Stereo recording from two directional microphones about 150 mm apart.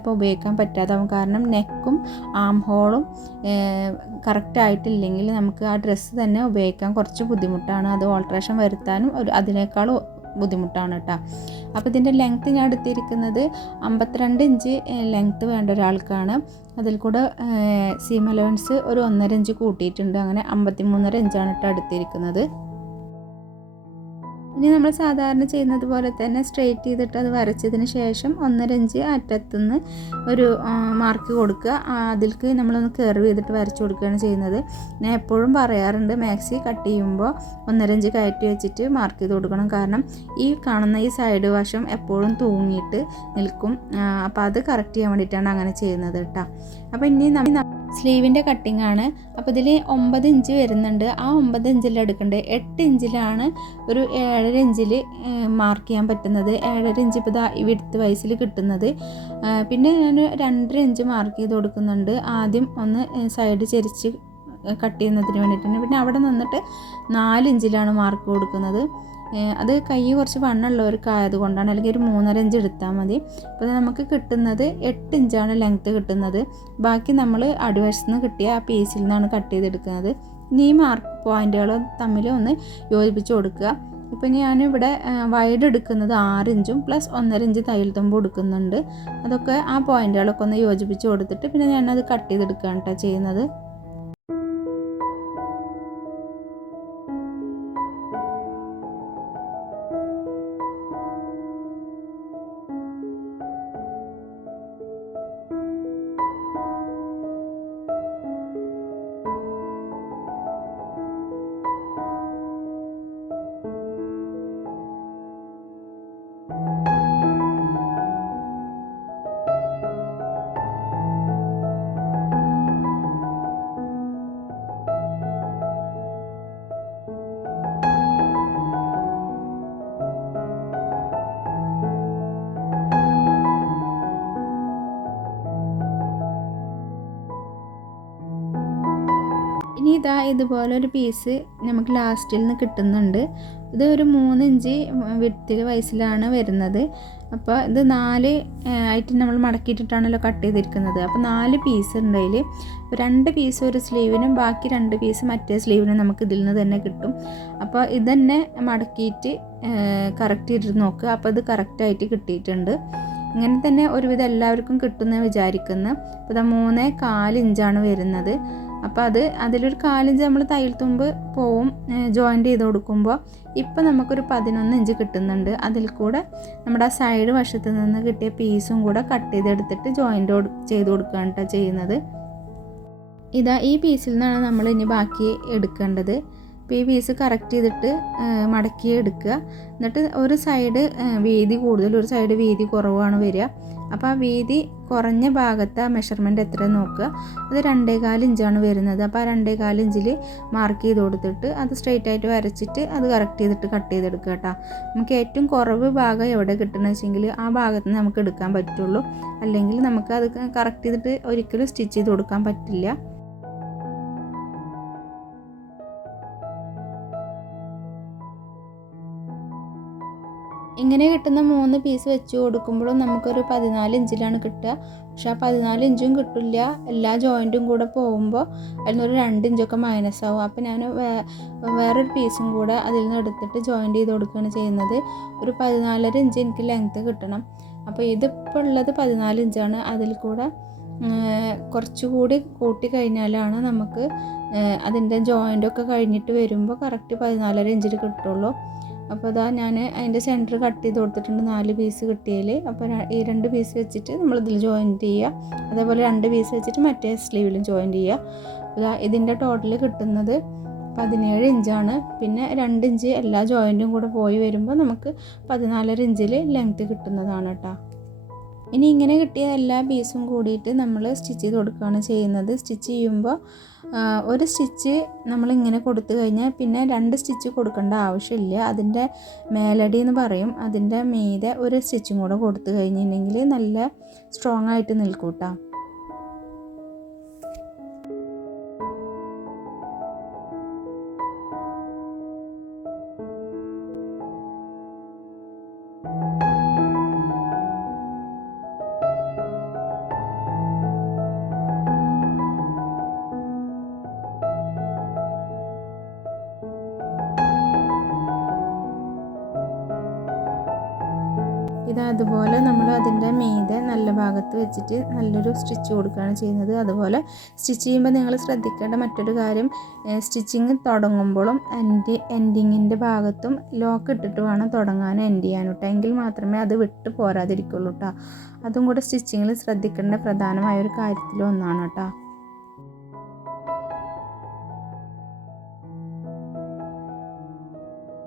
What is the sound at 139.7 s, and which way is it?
A woman's voice, 30° right (ahead or behind).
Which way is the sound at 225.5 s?
30° right (ahead or behind).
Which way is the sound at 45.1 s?
25° right (ahead or behind).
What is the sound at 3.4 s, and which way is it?
Speech, 30° right (ahead or behind).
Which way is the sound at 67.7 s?
30° right (ahead or behind).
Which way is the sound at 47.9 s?
45° right (ahead or behind).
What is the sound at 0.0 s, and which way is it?
Speech, 30° right (ahead or behind).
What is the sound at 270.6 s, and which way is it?
Speech, 25° right (ahead or behind).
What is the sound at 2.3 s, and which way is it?
Music, 30° right (ahead or behind).